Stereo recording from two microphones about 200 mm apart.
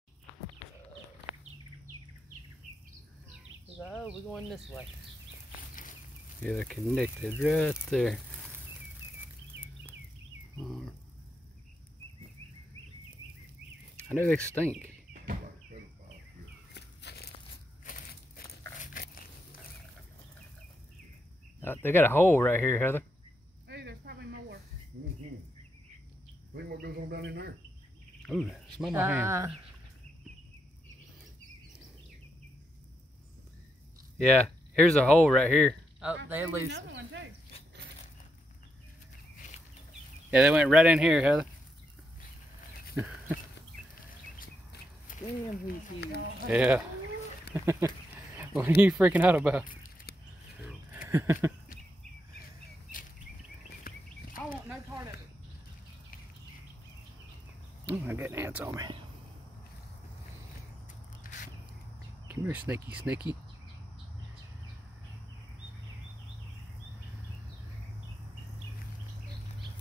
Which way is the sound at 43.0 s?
10° right (ahead or behind).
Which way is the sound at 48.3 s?
10° right (ahead or behind).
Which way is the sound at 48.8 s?
5° right (ahead or behind).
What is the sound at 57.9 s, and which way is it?
Speech, 10° right (ahead or behind).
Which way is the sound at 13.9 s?
10° left (ahead or behind).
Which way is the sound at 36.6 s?
65° right (ahead or behind).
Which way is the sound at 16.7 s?
55° left (ahead or behind).